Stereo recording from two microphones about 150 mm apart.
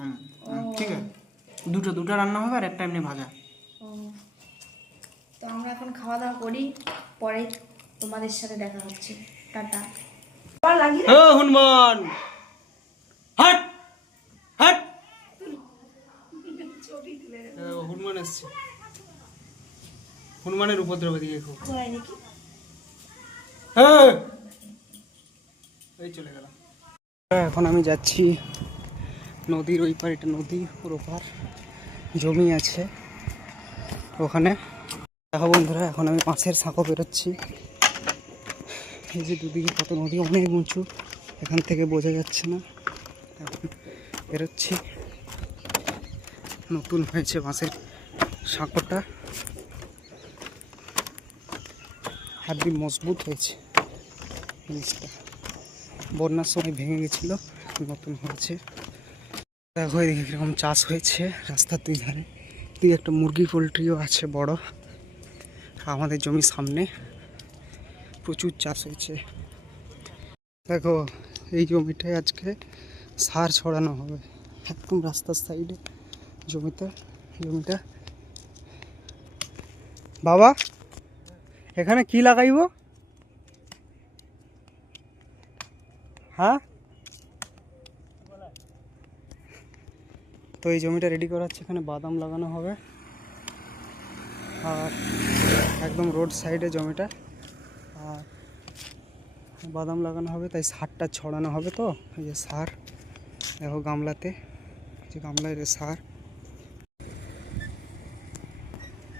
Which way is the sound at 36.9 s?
25° right (ahead or behind).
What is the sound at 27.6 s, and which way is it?
Speech, 20° right (ahead or behind).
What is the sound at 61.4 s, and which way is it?
Speech, 30° right (ahead or behind).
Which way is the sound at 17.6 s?
15° left (ahead or behind).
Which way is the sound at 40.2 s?
45° right (ahead or behind).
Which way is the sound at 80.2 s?
Centre (ahead or behind).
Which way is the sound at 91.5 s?
Centre (ahead or behind).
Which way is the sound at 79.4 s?
5° right (ahead or behind).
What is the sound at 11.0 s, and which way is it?
A man's voice, centre (ahead or behind).